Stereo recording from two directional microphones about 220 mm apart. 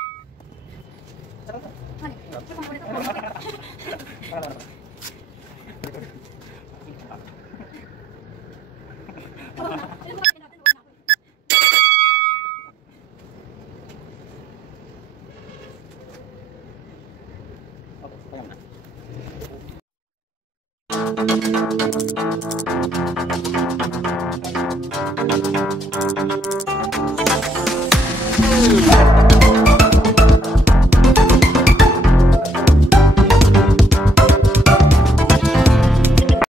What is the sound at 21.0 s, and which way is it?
Music, centre (ahead or behind).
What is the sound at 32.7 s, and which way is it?
Music, 5° right (ahead or behind).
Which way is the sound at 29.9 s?
10° right (ahead or behind).